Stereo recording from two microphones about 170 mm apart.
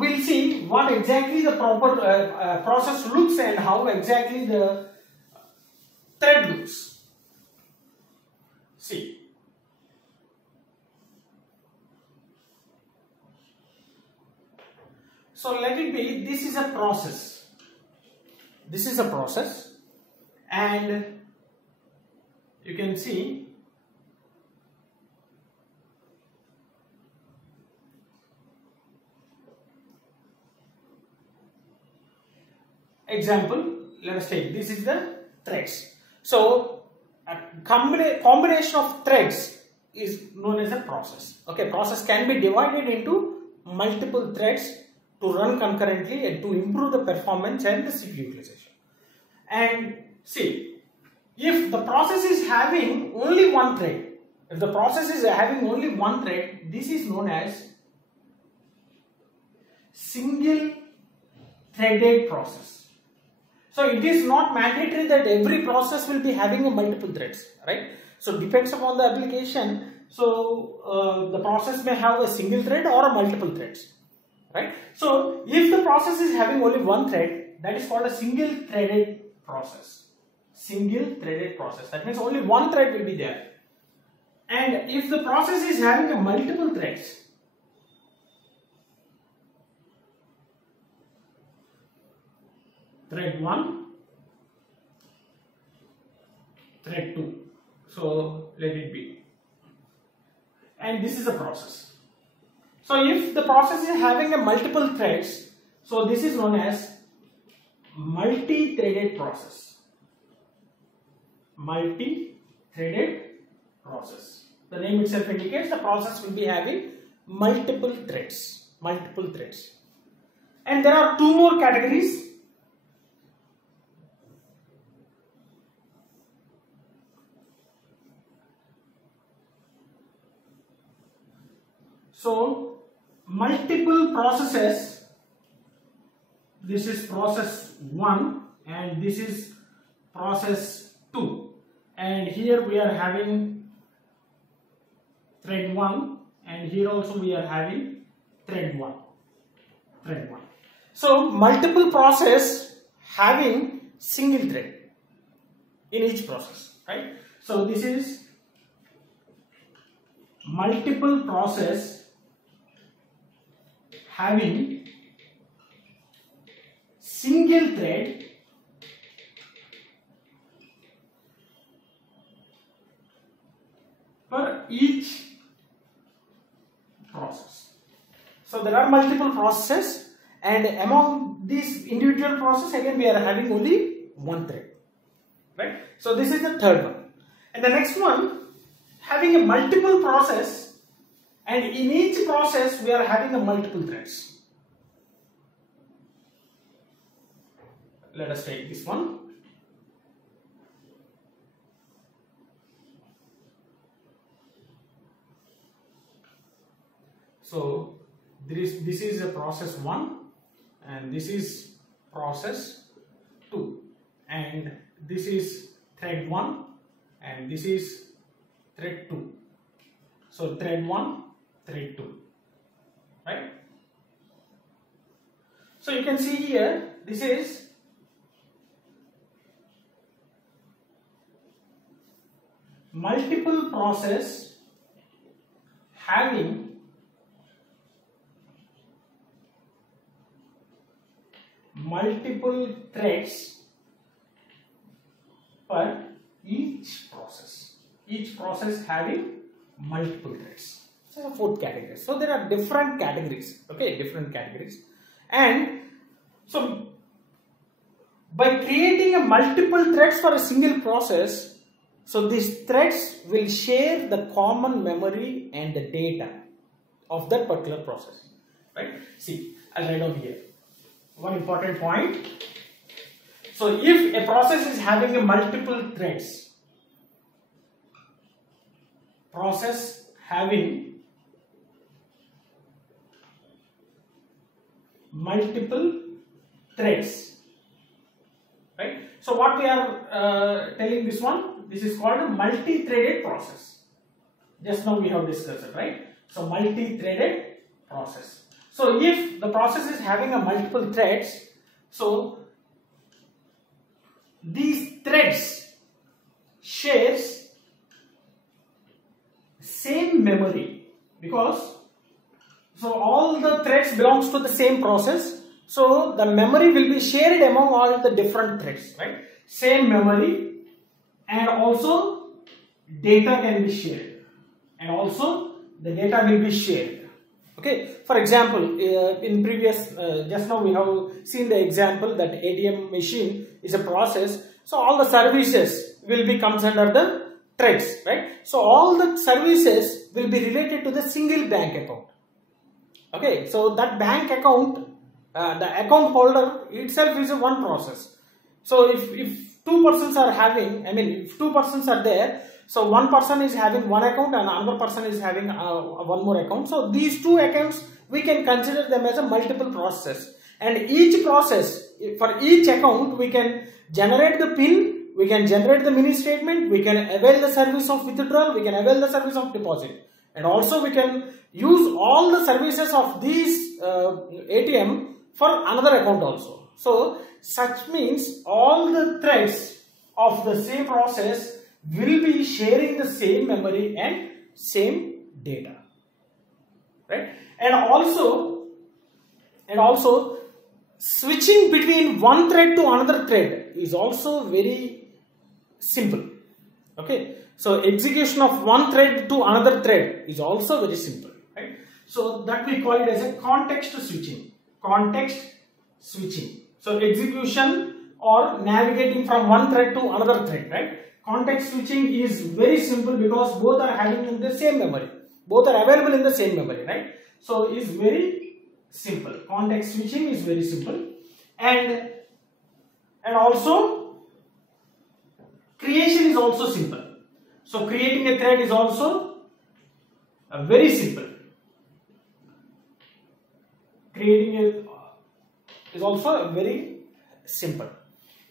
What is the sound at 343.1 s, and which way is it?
Speech, 15° right (ahead or behind).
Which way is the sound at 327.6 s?
15° right (ahead or behind).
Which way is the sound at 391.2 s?
20° right (ahead or behind).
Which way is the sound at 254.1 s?
15° right (ahead or behind).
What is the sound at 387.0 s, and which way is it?
A man's voice, 15° right (ahead or behind).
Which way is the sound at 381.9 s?
10° right (ahead or behind).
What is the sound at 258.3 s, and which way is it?
A woman's voice, 10° right (ahead or behind).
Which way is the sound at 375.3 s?
20° right (ahead or behind).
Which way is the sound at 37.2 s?
20° right (ahead or behind).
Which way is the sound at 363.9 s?
20° right (ahead or behind).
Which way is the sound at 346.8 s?
15° right (ahead or behind).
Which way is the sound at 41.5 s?
20° right (ahead or behind).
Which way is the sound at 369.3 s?
15° right (ahead or behind).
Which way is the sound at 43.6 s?
20° right (ahead or behind).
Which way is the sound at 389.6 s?
15° right (ahead or behind).